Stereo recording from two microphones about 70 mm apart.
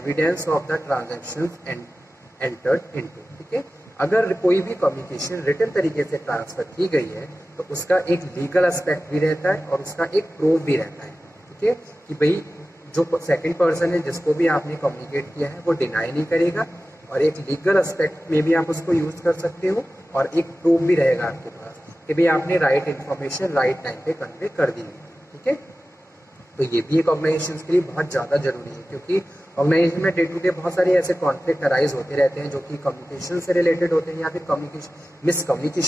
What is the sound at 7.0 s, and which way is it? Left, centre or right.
A man's voice, left.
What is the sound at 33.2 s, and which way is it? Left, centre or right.
Speech, left.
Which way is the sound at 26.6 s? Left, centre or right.
Left.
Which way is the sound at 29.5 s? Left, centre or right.
Left.